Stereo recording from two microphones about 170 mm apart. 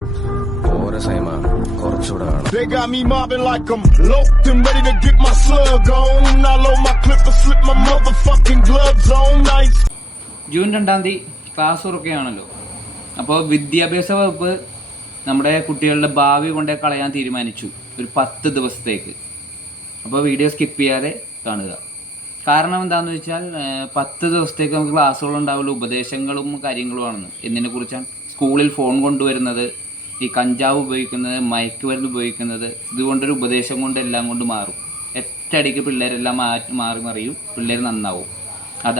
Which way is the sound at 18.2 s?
55° right (ahead or behind).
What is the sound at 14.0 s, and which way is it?
Speech, 50° right (ahead or behind).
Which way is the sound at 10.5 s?
60° right (ahead or behind).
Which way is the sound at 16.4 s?
55° right (ahead or behind).